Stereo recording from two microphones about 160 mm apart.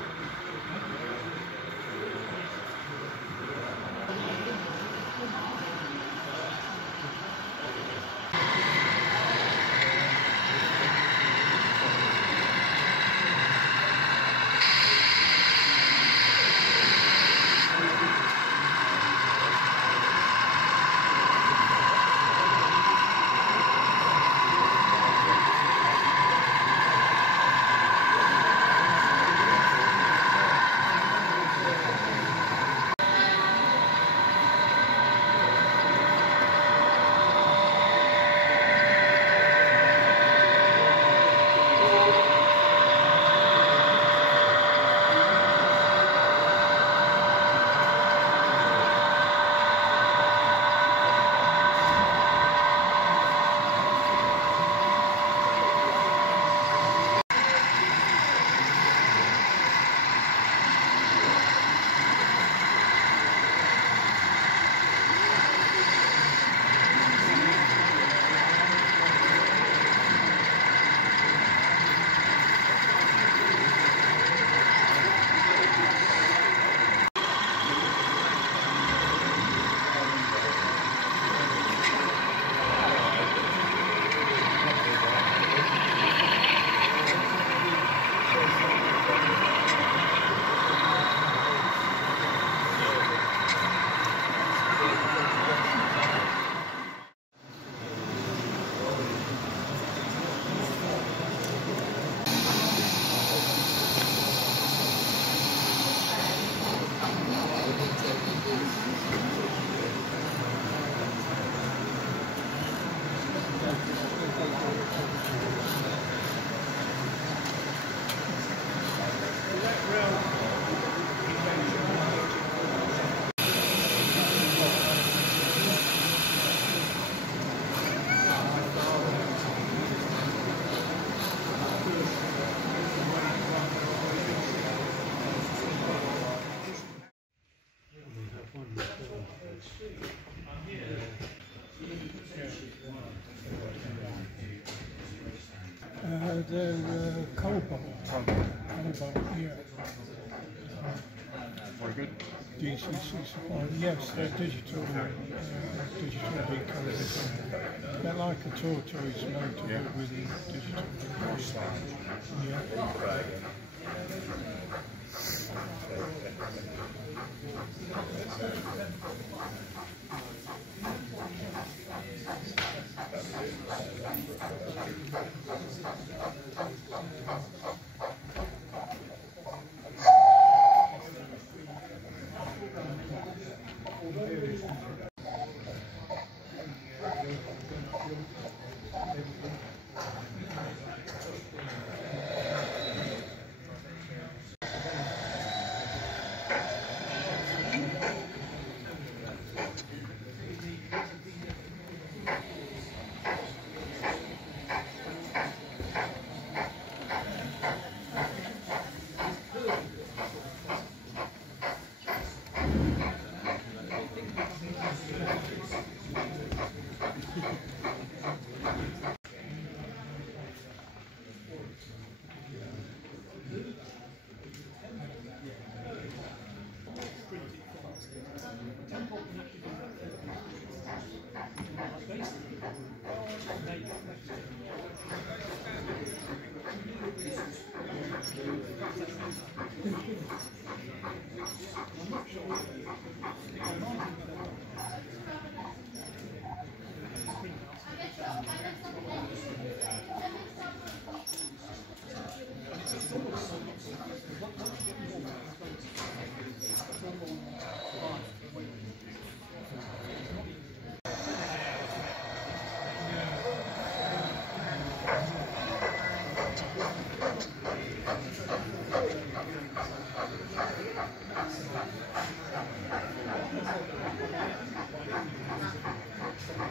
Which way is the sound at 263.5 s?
15° right (ahead or behind).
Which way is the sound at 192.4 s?
10° right (ahead or behind).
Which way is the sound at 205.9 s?
5° right (ahead or behind).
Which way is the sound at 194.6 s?
15° left (ahead or behind).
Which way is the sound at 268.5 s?
Centre (ahead or behind).